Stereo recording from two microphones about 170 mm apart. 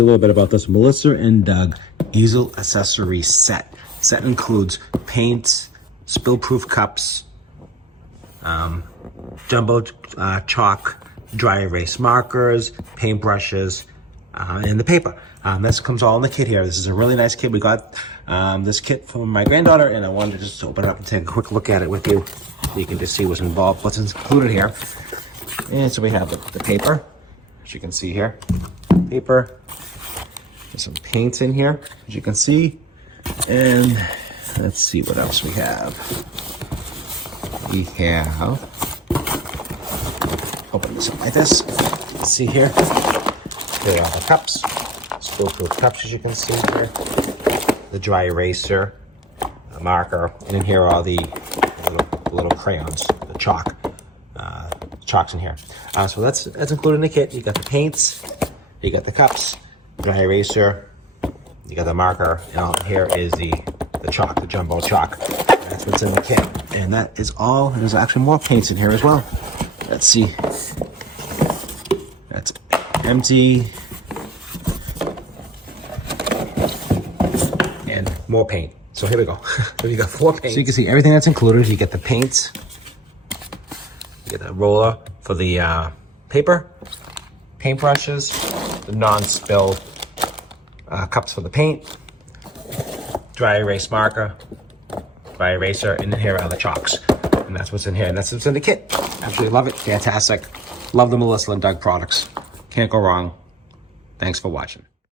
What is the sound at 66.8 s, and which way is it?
Speech, 25° right (ahead or behind).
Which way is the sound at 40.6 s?
25° right (ahead or behind).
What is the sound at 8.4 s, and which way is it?
Speech, 20° right (ahead or behind).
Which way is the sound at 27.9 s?
60° right (ahead or behind).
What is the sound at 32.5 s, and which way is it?
Speech, 30° right (ahead or behind).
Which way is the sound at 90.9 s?
10° right (ahead or behind).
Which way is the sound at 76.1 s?
75° right (ahead or behind).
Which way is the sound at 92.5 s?
Centre (ahead or behind).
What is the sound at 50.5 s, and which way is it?
Speech, 25° right (ahead or behind).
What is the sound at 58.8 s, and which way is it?
Speech, 30° right (ahead or behind).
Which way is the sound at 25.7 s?
20° right (ahead or behind).